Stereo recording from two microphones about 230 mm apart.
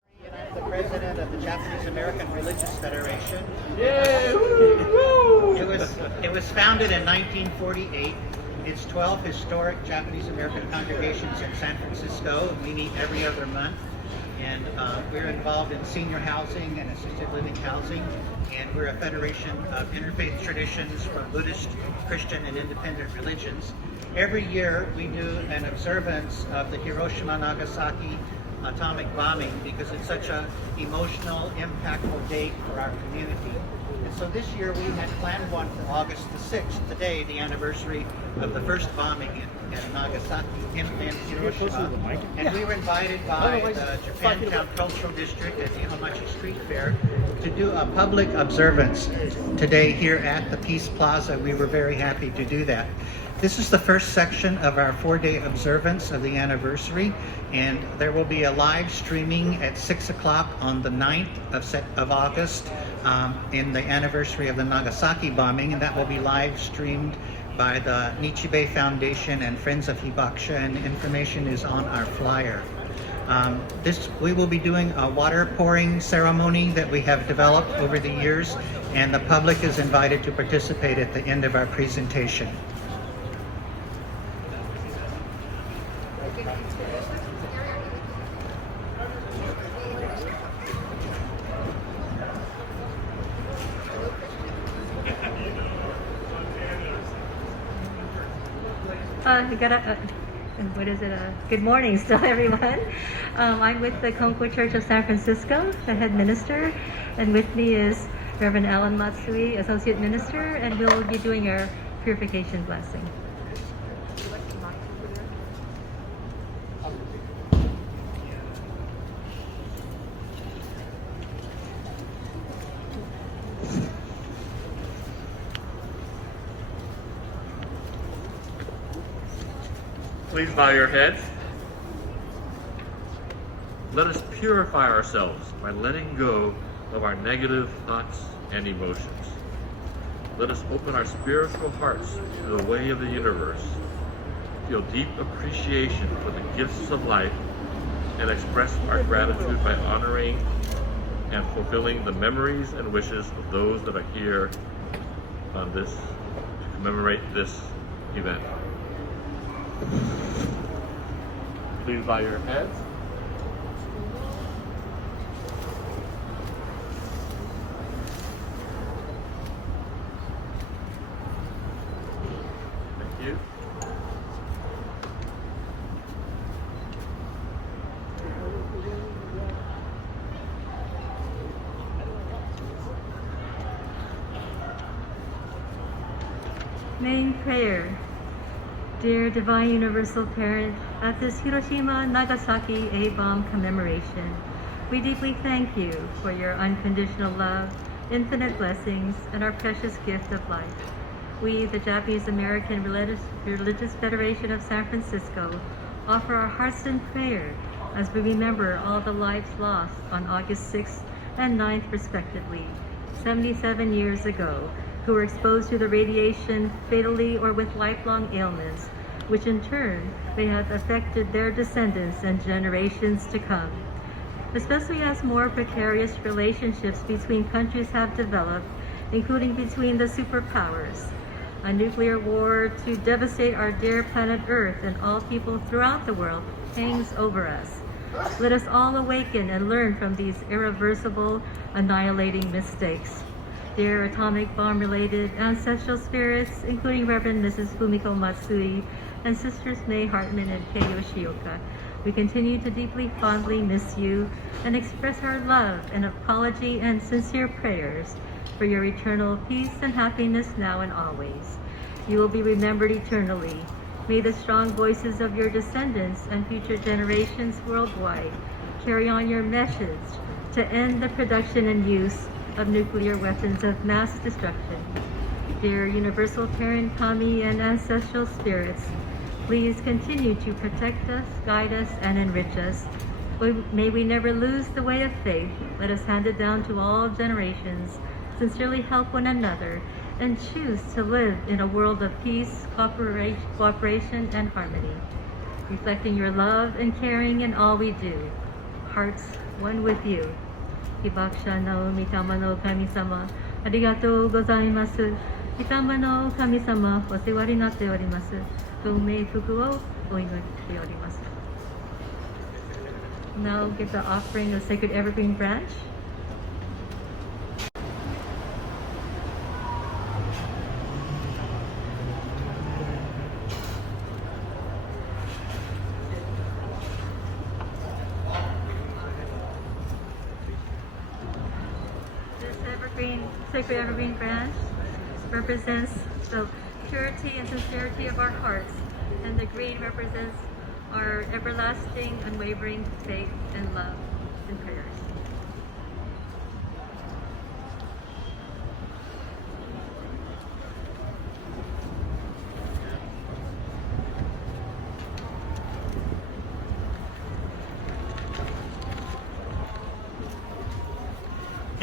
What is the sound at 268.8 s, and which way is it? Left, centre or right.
A woman's voice, left.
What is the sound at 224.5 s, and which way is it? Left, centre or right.
Speech, left.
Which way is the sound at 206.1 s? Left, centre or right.
Left.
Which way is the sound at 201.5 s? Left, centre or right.
Left.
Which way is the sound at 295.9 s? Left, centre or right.
Left.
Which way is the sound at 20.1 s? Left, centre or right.
Left.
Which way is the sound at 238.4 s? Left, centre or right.
Left.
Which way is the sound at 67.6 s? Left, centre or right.
Left.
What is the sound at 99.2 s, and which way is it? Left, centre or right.
A woman's voice, left.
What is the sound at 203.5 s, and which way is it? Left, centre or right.
Speech, left.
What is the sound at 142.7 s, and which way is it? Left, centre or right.
Speech, left.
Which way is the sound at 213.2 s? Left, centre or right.
Left.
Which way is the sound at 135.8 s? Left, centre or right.
Left.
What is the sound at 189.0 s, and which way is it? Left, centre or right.
Speech, left.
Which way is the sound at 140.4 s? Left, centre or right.
Left.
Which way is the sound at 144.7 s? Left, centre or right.
Left.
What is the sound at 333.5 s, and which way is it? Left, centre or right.
A woman's voice, left.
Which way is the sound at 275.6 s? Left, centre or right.
Left.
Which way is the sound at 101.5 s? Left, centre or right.
Left.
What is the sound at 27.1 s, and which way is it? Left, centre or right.
Speech, left.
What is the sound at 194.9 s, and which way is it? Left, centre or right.
Speech, left.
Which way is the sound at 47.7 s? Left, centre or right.
Left.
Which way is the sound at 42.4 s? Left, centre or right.
Left.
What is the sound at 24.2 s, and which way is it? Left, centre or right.
Speech, left.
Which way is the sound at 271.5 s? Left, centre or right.
Left.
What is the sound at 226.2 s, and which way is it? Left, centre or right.
Speech, left.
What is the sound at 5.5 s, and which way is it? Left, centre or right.
Speech, left.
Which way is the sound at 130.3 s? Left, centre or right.
Left.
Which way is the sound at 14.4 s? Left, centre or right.
Left.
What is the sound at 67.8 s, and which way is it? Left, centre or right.
Speech, left.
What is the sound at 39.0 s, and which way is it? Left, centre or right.
Speech, left.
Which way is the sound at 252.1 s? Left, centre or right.
Left.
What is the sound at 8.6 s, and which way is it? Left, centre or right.
Speech, left.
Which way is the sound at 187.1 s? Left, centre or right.
Left.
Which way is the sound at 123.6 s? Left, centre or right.
Left.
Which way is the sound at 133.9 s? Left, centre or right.
Left.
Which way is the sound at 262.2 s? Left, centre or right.
Left.